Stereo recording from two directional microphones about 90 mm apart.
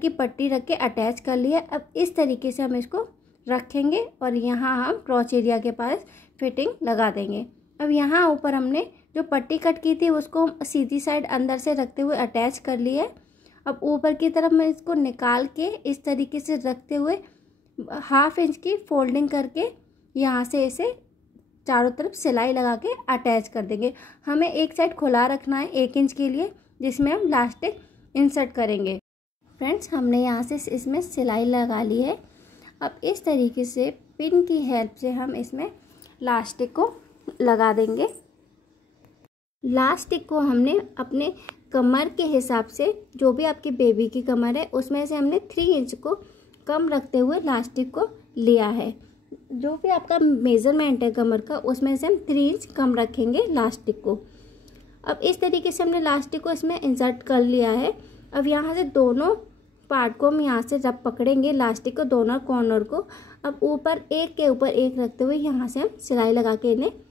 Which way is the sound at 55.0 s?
35° left (ahead or behind).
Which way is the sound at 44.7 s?
35° left (ahead or behind).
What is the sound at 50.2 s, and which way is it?
A woman's voice, 70° left (ahead or behind).